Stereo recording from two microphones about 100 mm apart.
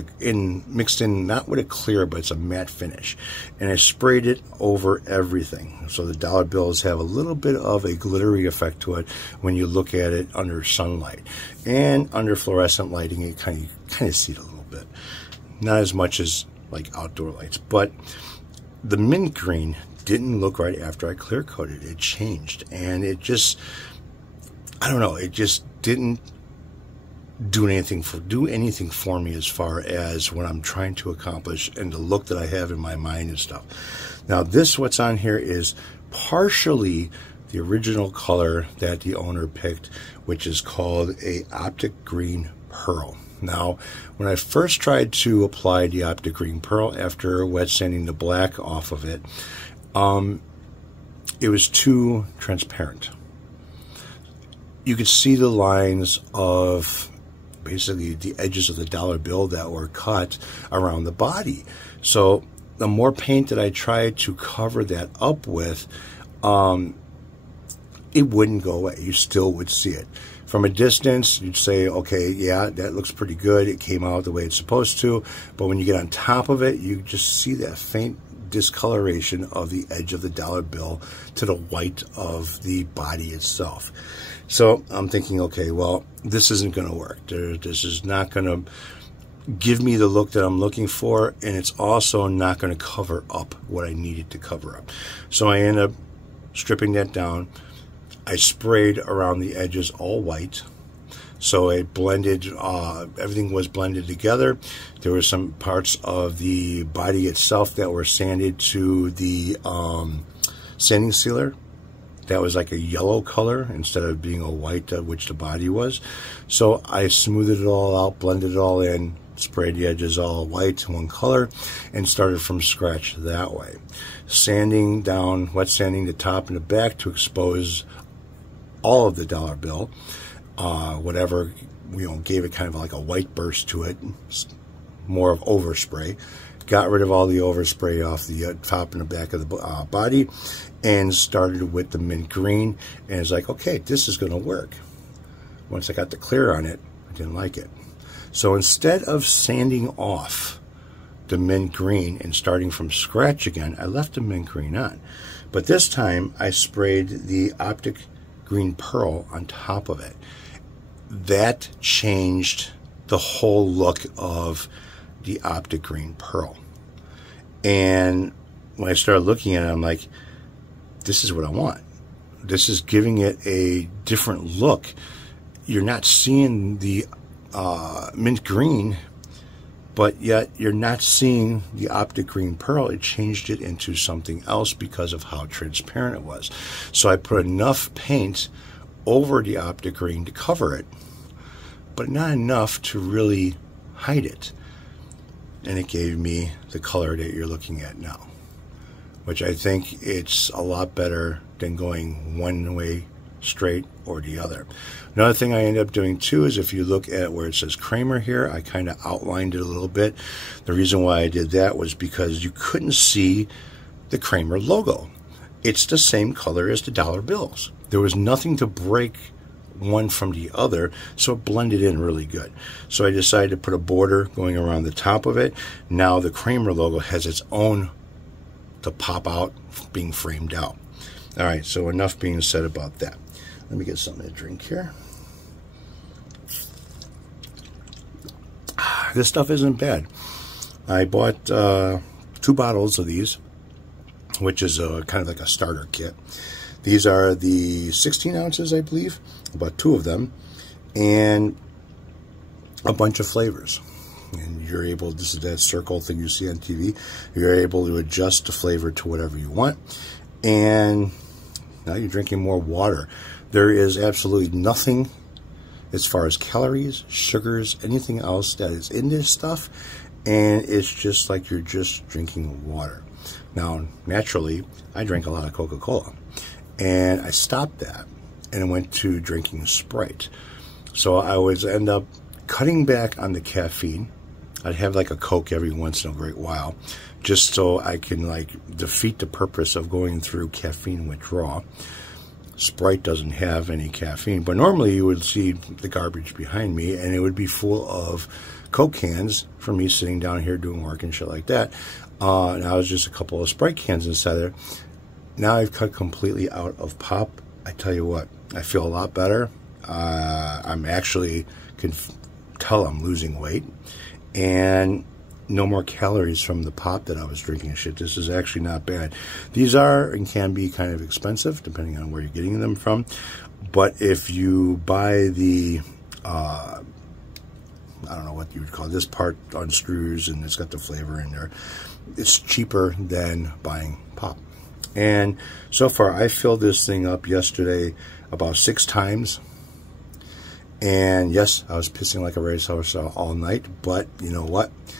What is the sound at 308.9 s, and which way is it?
Speech, 25° left (ahead or behind).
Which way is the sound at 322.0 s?
25° left (ahead or behind).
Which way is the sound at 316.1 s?
30° left (ahead or behind).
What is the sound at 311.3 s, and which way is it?
Speech, 20° left (ahead or behind).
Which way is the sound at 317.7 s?
20° left (ahead or behind).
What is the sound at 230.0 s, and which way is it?
Speech, centre (ahead or behind).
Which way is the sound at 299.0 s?
25° left (ahead or behind).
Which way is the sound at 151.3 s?
10° right (ahead or behind).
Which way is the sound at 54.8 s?
5° left (ahead or behind).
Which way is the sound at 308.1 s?
5° left (ahead or behind).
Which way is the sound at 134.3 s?
40° left (ahead or behind).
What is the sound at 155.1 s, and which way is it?
Speech, 30° right (ahead or behind).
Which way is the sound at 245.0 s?
30° left (ahead or behind).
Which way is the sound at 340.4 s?
35° left (ahead or behind).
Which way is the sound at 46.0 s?
15° left (ahead or behind).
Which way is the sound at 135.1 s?
15° left (ahead or behind).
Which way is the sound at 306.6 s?
20° right (ahead or behind).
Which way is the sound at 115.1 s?
15° left (ahead or behind).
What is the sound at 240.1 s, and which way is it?
Speech, 30° right (ahead or behind).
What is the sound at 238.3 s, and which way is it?
Whispering, 40° right (ahead or behind).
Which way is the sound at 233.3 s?
25° right (ahead or behind).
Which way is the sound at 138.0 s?
30° left (ahead or behind).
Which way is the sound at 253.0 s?
35° left (ahead or behind).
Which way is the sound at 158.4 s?
Centre (ahead or behind).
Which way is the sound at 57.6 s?
5° left (ahead or behind).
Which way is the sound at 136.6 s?
20° left (ahead or behind).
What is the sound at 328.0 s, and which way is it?
Speech, 35° left (ahead or behind).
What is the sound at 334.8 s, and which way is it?
Speech, 20° left (ahead or behind).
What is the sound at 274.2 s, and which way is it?
Speech, 5° left (ahead or behind).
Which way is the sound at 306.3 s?
Centre (ahead or behind).